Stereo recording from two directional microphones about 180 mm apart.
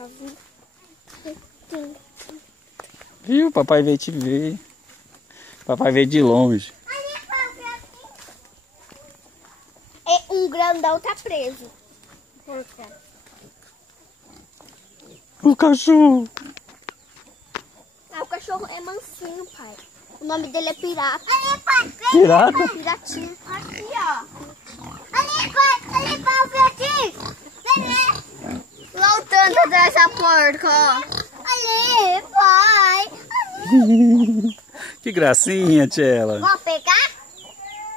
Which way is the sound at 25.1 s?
5° left (ahead or behind).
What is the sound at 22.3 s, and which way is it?
Speech, 20° left (ahead or behind).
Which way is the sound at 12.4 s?
40° left (ahead or behind).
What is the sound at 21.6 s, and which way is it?
A child's voice, 5° right (ahead or behind).